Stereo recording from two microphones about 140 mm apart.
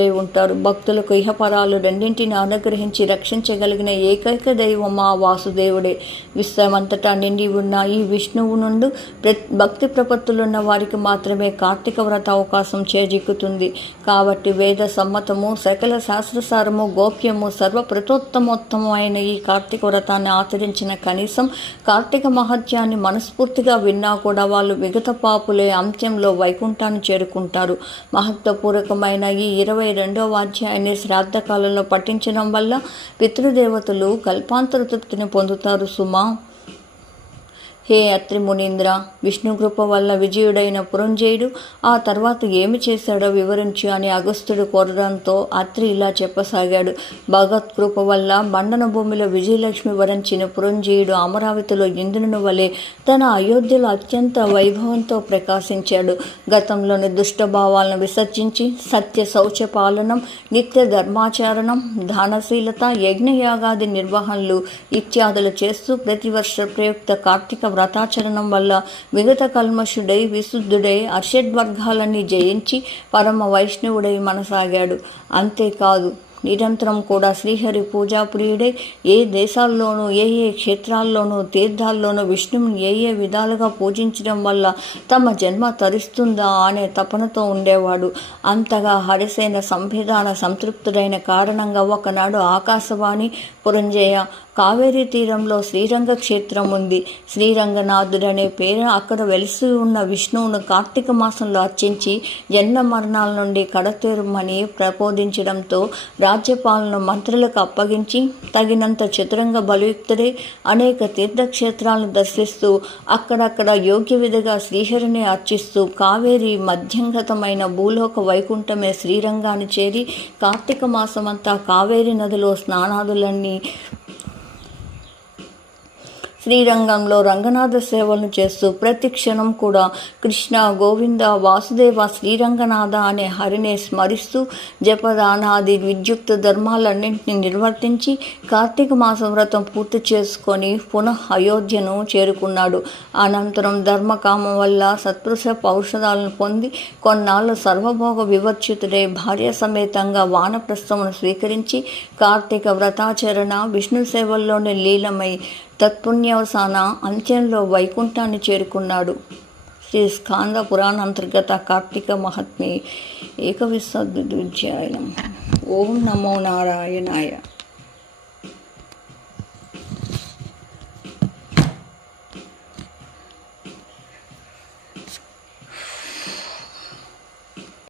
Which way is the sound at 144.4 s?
20° left (ahead or behind).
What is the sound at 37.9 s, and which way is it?
A woman's voice, 40° left (ahead or behind).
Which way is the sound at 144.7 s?
35° left (ahead or behind).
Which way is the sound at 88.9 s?
45° left (ahead or behind).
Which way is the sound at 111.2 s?
45° left (ahead or behind).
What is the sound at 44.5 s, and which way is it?
A woman's voice, 35° left (ahead or behind).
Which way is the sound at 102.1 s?
35° left (ahead or behind).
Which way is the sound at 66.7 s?
40° left (ahead or behind).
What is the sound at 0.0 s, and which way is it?
Speech, 40° left (ahead or behind).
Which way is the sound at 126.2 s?
35° left (ahead or behind).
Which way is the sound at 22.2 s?
40° left (ahead or behind).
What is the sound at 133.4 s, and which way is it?
Speech, 30° left (ahead or behind).